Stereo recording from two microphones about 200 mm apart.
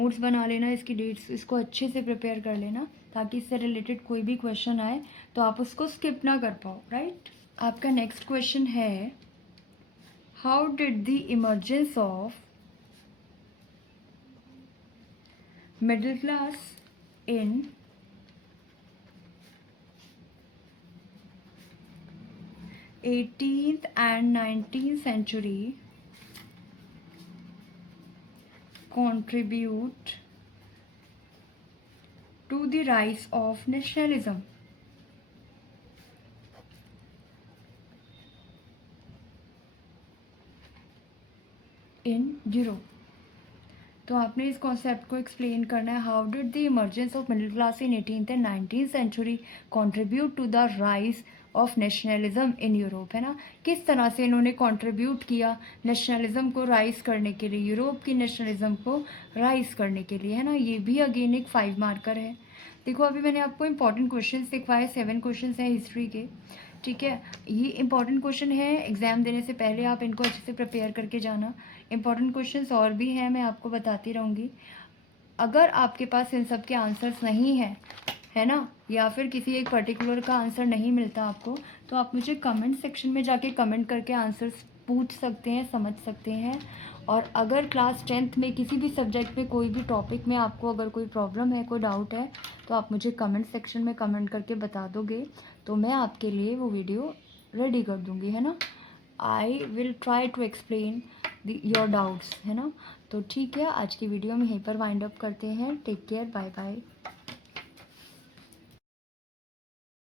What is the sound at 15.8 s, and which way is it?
A woman's voice, 50° left (ahead or behind).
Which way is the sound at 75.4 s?
40° left (ahead or behind).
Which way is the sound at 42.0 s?
45° left (ahead or behind).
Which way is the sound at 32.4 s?
45° left (ahead or behind).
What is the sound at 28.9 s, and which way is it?
Speech, 45° left (ahead or behind).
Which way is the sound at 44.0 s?
45° left (ahead or behind).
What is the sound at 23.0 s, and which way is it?
Speech, 45° left (ahead or behind).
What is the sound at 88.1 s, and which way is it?
Speech, 30° left (ahead or behind).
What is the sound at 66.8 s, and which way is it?
A woman's voice, 45° left (ahead or behind).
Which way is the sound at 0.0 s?
40° left (ahead or behind).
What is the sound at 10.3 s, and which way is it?
A woman's voice, 45° left (ahead or behind).